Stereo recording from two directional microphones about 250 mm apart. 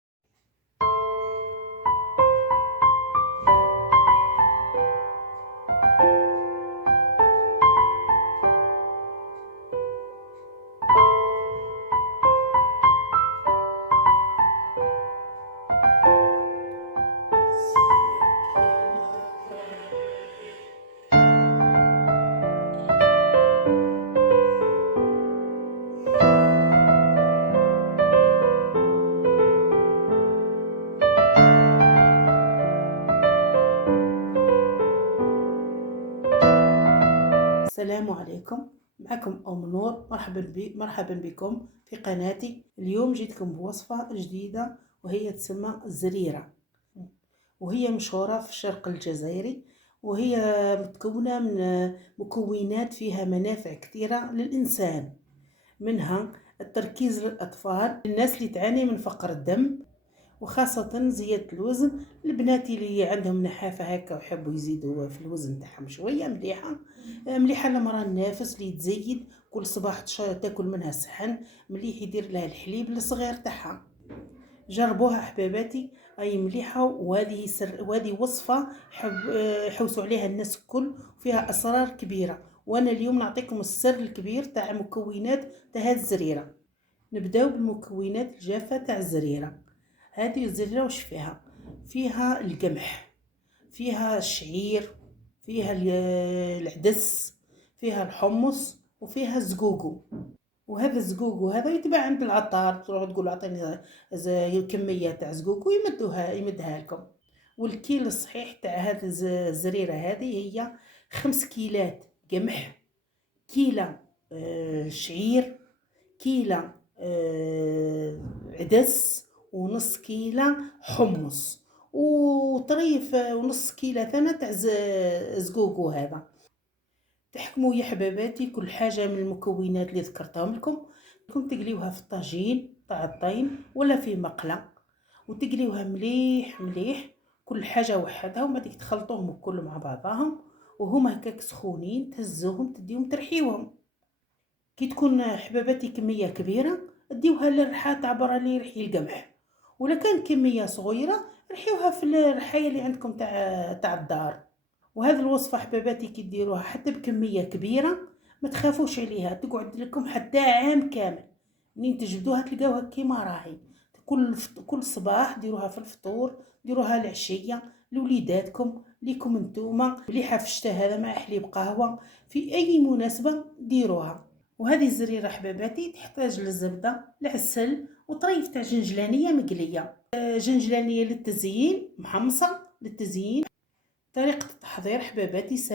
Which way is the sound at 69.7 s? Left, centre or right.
Left.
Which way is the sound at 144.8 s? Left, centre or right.
Left.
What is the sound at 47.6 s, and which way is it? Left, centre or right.
A woman's voice, left.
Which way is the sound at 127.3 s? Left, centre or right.
Left.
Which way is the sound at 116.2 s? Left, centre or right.
Left.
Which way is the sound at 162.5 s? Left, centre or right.
Left.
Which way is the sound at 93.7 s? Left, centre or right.
Left.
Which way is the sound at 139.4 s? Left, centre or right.
Left.